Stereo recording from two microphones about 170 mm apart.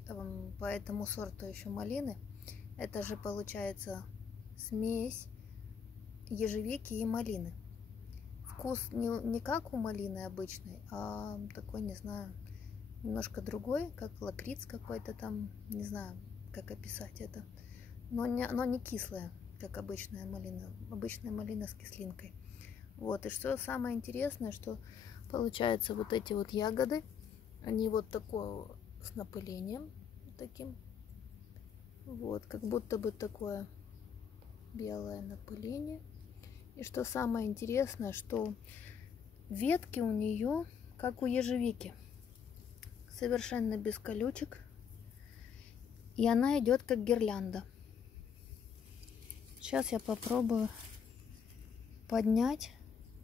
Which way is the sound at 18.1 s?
10° left (ahead or behind).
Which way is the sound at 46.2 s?
5° left (ahead or behind).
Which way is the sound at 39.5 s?
10° left (ahead or behind).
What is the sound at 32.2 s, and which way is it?
Speech, 20° left (ahead or behind).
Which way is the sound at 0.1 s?
10° left (ahead or behind).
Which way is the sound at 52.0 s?
Centre (ahead or behind).